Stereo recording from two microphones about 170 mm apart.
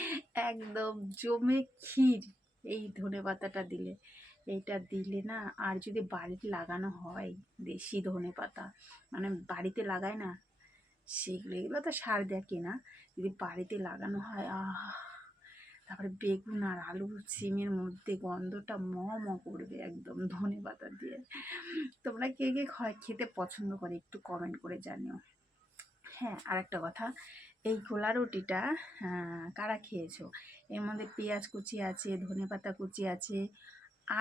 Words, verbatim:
একদম জমে ক্ষীর এই ধনেপাতাটা দিলে। এইটা দিলে না, আর যদি বাড়িতে লাগানো হয় দেশি ধনেপাতা, মানে বাড়িতে লাগায় না সেগুলো, এগুলো তো সার দেয়া কেনা, যদি বাড়িতে লাগানো হয় আহ, তারপরে বেগুন আর আলু সিমের মধ্যে গন্ধটা ম ম করবে একদম ধনেপাতা দিয়ে। তোমরা কে কে খেতে পছন্দ করে একটু কমেন্ট করে জানিও। হ্যাঁ, আর একটা কথা, এই গোলা রুটিটা কারা খেয়েছো, এর মধ্যে পেঁয়াজ কুচি আছে, ধনেপাতা কুচি আছে,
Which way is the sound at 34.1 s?
10° right (ahead or behind).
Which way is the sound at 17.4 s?
10° right (ahead or behind).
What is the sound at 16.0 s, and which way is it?
Speech, 10° right (ahead or behind).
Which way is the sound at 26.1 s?
15° right (ahead or behind).